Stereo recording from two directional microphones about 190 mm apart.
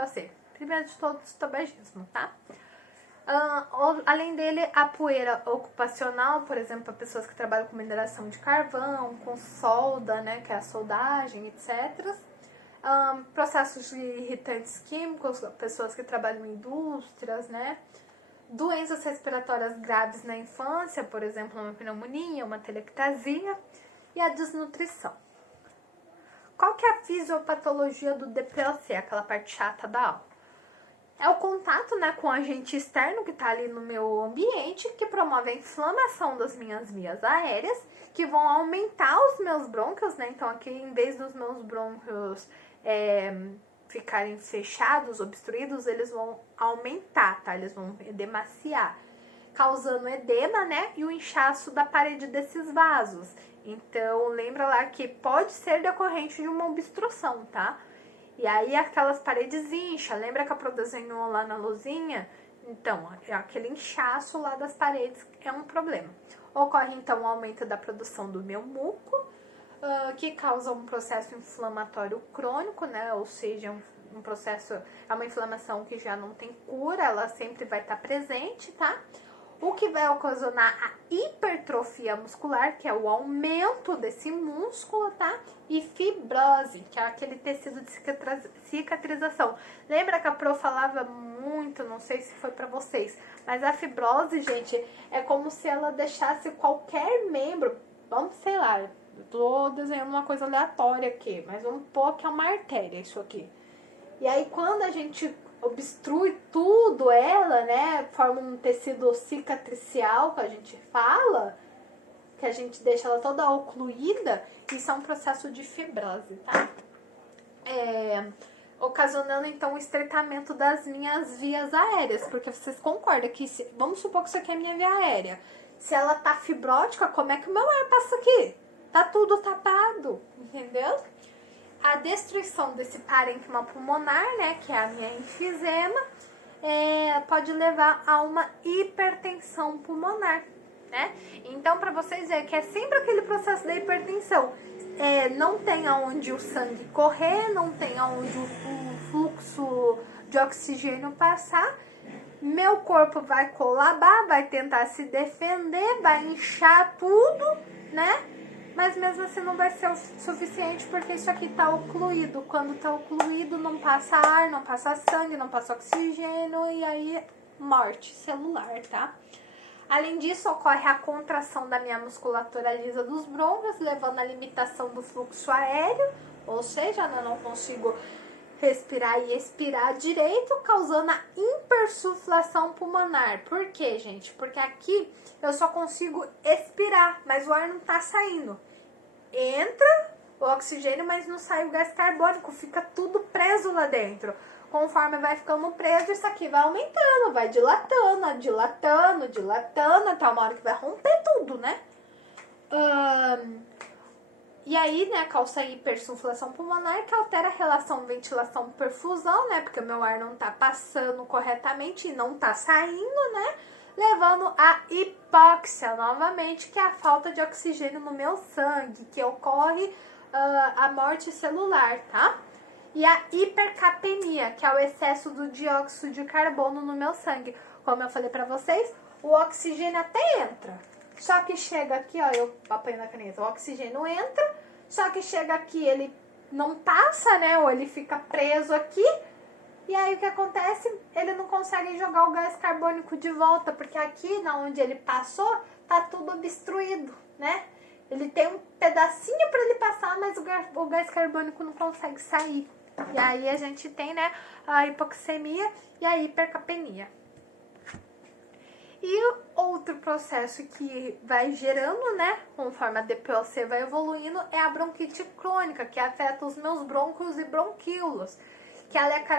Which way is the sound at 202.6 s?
35° right (ahead or behind).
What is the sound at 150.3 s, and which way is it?
A woman's voice, 15° right (ahead or behind).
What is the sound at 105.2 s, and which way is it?
A woman's voice, 20° right (ahead or behind).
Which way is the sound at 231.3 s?
15° right (ahead or behind).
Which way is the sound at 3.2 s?
15° right (ahead or behind).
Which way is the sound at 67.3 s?
15° right (ahead or behind).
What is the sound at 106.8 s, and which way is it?
A woman's voice, 25° right (ahead or behind).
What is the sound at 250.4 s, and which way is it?
A woman's voice, 15° right (ahead or behind).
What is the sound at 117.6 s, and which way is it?
A woman's voice, 25° right (ahead or behind).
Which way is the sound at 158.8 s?
15° right (ahead or behind).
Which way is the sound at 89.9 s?
5° right (ahead or behind).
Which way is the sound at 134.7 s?
20° right (ahead or behind).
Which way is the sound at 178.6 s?
20° right (ahead or behind).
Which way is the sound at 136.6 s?
20° right (ahead or behind).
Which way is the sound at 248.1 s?
10° right (ahead or behind).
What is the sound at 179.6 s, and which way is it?
A woman's voice, 20° right (ahead or behind).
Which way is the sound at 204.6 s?
25° right (ahead or behind).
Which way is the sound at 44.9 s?
10° right (ahead or behind).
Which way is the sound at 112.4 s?
25° right (ahead or behind).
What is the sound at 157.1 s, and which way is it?
Babbling, 15° right (ahead or behind).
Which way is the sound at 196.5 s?
30° right (ahead or behind).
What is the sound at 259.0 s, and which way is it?
A woman's voice, 5° right (ahead or behind).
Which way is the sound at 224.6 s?
20° right (ahead or behind).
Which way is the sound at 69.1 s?
25° right (ahead or behind).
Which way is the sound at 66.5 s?
20° right (ahead or behind).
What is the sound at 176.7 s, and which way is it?
A woman's voice, 25° right (ahead or behind).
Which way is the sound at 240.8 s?
10° right (ahead or behind).